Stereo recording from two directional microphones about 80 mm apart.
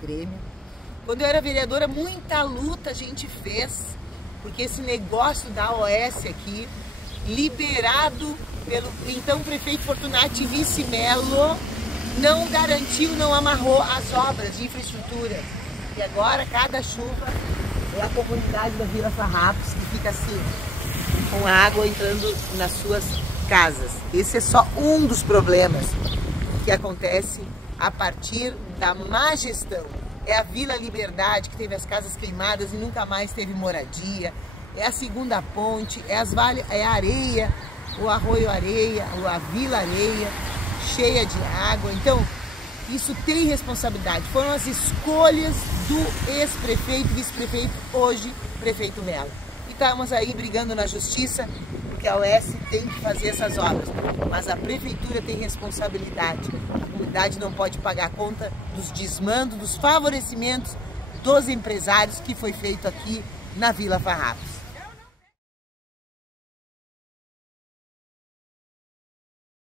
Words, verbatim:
Grêmio. Quando eu era vereadora, muita luta a gente fez, porque esse negócio da O S aqui, liberado pelo então prefeito Fortunati Vice Melo, não garantiu, não amarrou as obras de infraestrutura. E agora, cada chuva, é a comunidade da Vila Farrapos que fica assim, com água entrando nas suas casas. Esse é só um dos problemas que acontece a partir da má gestão. É a Vila Liberdade, que teve as casas queimadas e nunca mais teve moradia. É a segunda ponte, é, as vale, é a areia, o Arroio Areia, ou a Vila Areia, cheia de água. Então, isso tem responsabilidade. Foram as escolhas do ex-prefeito, vice-prefeito, hoje prefeito Melo. E estamos aí brigando na justiça, porque a O S tem que fazer essas obras. Mas a prefeitura tem responsabilidade. A comunidade não pode pagar a conta dos desmandos, dos favorecimentos dos empresários que foi feito aqui na Vila Farrapos.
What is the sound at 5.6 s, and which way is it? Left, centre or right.
Speech, left.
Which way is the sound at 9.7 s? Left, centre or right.
Left.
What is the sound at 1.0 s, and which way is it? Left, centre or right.
Speech, left.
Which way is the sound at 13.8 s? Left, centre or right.
Left.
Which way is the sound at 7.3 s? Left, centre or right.
Left.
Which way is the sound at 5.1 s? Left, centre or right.
Left.